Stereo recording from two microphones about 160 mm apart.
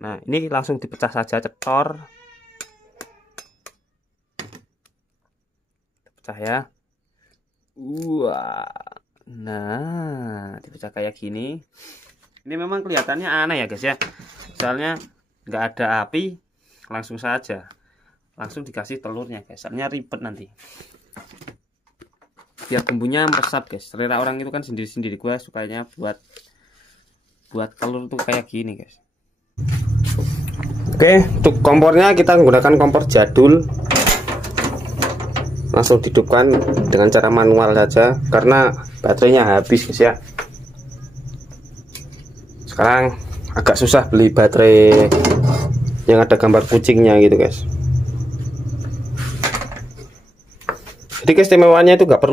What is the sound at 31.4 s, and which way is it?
Speech, 5° right (ahead or behind).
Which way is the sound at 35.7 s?
25° right (ahead or behind).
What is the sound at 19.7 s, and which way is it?
Speech, 20° right (ahead or behind).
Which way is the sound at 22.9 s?
30° left (ahead or behind).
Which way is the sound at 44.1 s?
20° right (ahead or behind).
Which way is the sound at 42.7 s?
Centre (ahead or behind).